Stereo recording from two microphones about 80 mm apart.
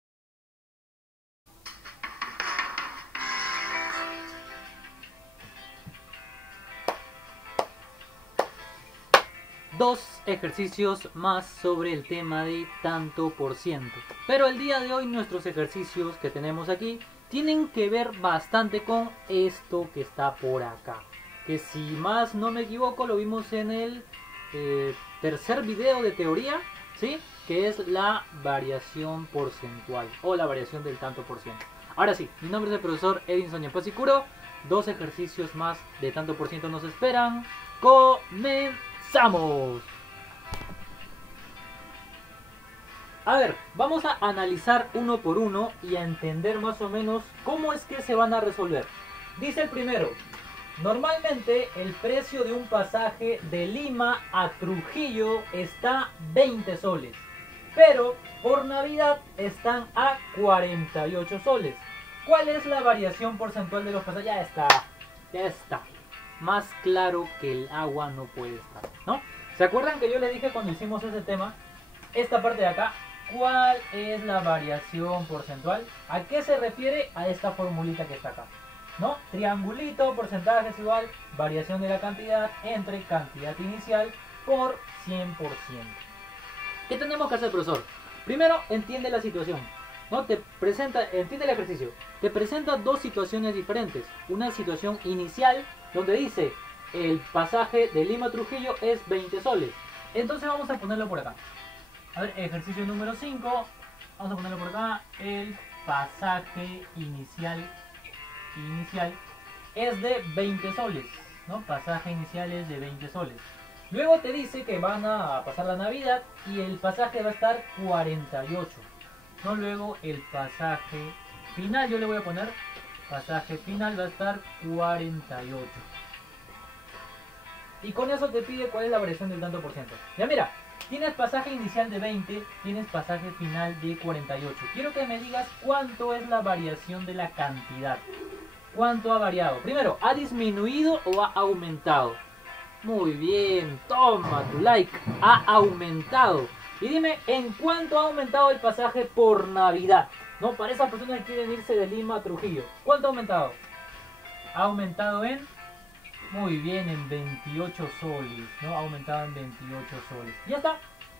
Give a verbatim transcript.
Dos ejercicios más sobre el tema de tanto por ciento. Pero el día de hoy nuestros ejercicios que tenemos aquí tienen que ver bastante con esto que está por acá. Que si más no me equivoco lo vimos en el eh, tercer video de teoría, ¿sí? Que es la variación porcentual o la variación del tanto por ciento. Ahora sí, mi nombre es el profesor Edinson Yapacicuro. Dos ejercicios más de tanto por ciento nos esperan. ¡Comenzamos! A ver, vamos a analizar uno por uno y a entender más o menos cómo es que se van a resolver. Dice el primero: normalmente el precio de un pasaje de Lima a Trujillo está veinte soles, pero por Navidad están a cuarenta y ocho soles. ¿Cuál es la variación porcentual de los pasajes? Ya está, ya está. Más claro que el agua no puede estar, ¿no? ¿Se acuerdan que yo les dije cuando hicimos ese tema, esta parte de acá, cuál es la variación porcentual? ¿A qué se refiere? A esta formulita que está acá, ¿no? Triangulito, porcentaje es igual, variación de la cantidad entre cantidad inicial por cien por ciento. ¿Qué tenemos que hacer, profesor? Primero, entiende la situación, ¿no? Te presenta, entiende el ejercicio. Te presenta dos situaciones diferentes. Una situación inicial, donde dice el pasaje de Lima a Trujillo es veinte soles. Entonces vamos a ponerlo por acá. A ver, ejercicio número cinco. Vamos a ponerlo por acá. El pasaje inicial inicial es de veinte soles, ¿no? Pasaje inicial es de veinte soles. Luego te dice que van a pasar la Navidad y el pasaje va a estar cuarenta y ocho, ¿no? Luego el pasaje final, yo le voy a poner pasaje final va a estar cuarenta y ocho. Y con eso te pide cuál es la variación del tanto por ciento. Ya mira, tienes pasaje inicial de veinte, tienes pasaje final de cuarenta y ocho. Quiero que me digas cuánto es la variación de la cantidad. ¿Cuánto ha variado? Primero, ¿ha disminuido o ha aumentado? Muy bien, toma tu like. Ha aumentado. Y dime, ¿en cuánto ha aumentado el pasaje por Navidad? No, para esas personas que quieren irse de Lima a Trujillo. ¿Cuánto ha aumentado? Ha aumentado en... Muy bien, en veintiocho soles, ¿no? Ha aumentado en veintiocho soles. Ya está.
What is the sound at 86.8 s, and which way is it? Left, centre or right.
Speech, centre.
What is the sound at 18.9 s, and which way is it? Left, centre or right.
Speech, right.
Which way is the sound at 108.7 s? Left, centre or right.
Centre.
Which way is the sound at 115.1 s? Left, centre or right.
Centre.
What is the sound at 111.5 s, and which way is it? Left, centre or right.
A woman's voice, centre.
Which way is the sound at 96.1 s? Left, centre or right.
Centre.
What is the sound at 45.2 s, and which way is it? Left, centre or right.
Speech, centre.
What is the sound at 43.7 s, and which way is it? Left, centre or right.
Speech, centre.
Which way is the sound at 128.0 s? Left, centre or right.
Left.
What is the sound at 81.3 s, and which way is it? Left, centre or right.
Speech, left.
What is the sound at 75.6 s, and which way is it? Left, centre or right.
Speech, centre.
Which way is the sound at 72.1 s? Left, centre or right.
Left.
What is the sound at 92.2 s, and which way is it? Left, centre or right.
Speech, centre.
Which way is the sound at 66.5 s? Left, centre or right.
Centre.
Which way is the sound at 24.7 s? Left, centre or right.
Centre.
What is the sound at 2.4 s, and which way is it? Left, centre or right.
Music, centre.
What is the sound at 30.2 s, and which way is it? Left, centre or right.
Speech, centre.